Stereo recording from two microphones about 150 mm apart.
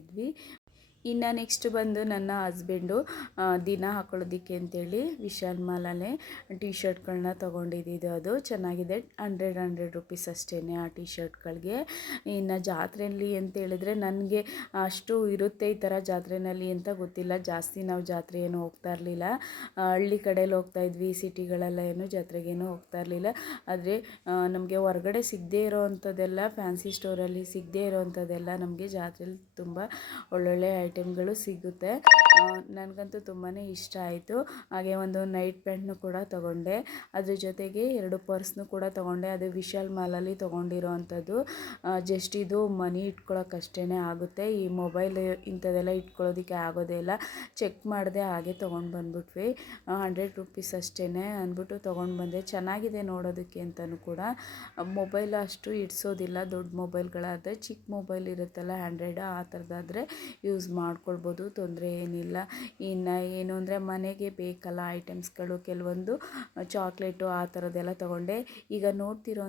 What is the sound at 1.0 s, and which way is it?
A woman's voice, 20° left (ahead or behind).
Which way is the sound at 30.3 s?
30° left (ahead or behind).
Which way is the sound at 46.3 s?
25° left (ahead or behind).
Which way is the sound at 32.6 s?
25° left (ahead or behind).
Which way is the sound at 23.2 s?
35° left (ahead or behind).